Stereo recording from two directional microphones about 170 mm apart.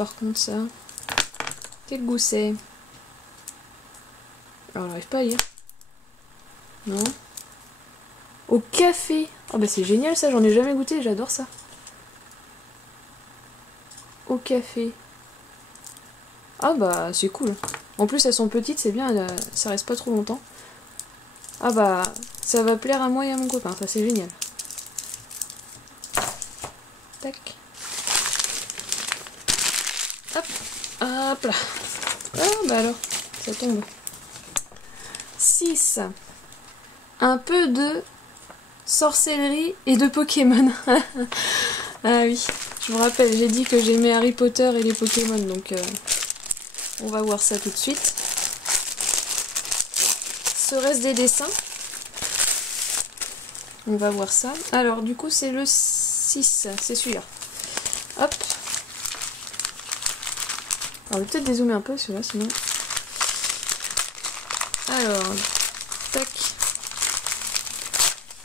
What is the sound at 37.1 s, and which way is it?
Speech, 25° left (ahead or behind).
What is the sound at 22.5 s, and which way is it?
Speech, 25° left (ahead or behind).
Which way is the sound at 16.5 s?
20° left (ahead or behind).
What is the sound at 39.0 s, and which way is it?
Speech, 25° left (ahead or behind).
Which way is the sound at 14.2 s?
10° left (ahead or behind).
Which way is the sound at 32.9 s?
5° right (ahead or behind).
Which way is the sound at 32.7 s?
20° left (ahead or behind).